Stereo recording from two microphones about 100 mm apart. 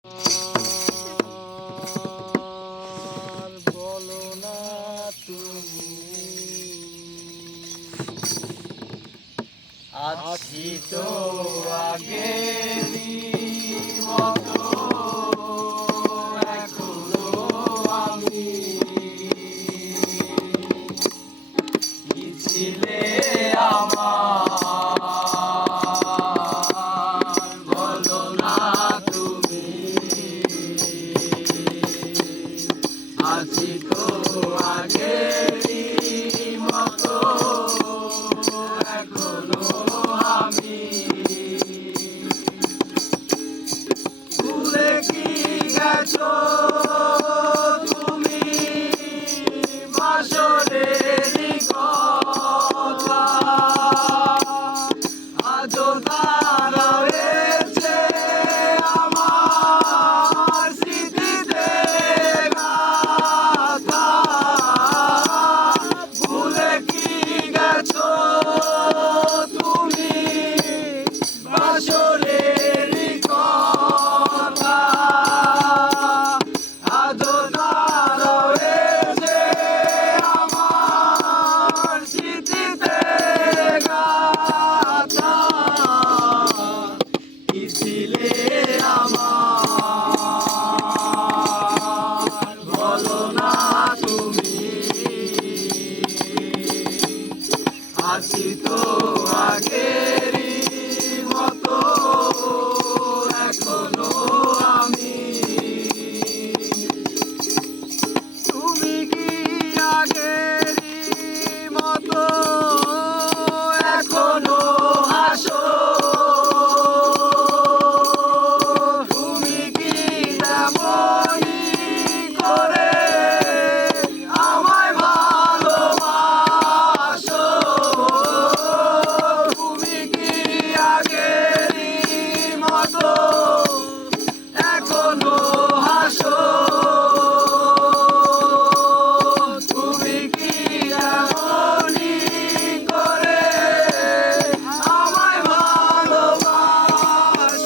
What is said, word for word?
বলো না তুমি আছি তো আগেরই মতো এখনো আমি কি ছিলে আমার বলো না তুমি আছি তো আগেরই মতো এখনো আমি ভুলে কি গেছো তুমি বাসরেরই কথা আজও তারা রয়েছে আমার স্মৃতিতে গাথা ভুলে কি গেছো তুমি বাসরেরই কথা আজও তারা রয়েছে আমার স্মৃতিতে গাথা কি ছিলে আমার বলো না তুমি আছি তো আগেরই মতো এখনো আমি তুমি কি আগেরই মতো এখনো হাসো তুমি কি তেমনই করে আমায় ভালোবাসো তুমি কি আগেরই মতো এখনো হাসো তুমি কি তেমনই করে আমায় ভালোবাসো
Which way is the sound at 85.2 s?
70° right (ahead or behind).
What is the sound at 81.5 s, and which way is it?
Music, 25° left (ahead or behind).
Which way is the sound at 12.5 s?
60° left (ahead or behind).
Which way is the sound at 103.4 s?
60° left (ahead or behind).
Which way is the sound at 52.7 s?
15° left (ahead or behind).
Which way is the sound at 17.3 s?
35° left (ahead or behind).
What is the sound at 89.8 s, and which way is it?
Music, 45° right (ahead or behind).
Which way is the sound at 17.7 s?
20° left (ahead or behind).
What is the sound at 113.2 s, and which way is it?
Music, 5° right (ahead or behind).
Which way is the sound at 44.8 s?
40° left (ahead or behind).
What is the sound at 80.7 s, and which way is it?
Music, 45° left (ahead or behind).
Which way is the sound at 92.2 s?
35° right (ahead or behind).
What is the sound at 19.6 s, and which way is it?
Music, 90° left.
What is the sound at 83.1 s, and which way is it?
Music, 10° right (ahead or behind).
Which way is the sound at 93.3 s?
15° right (ahead or behind).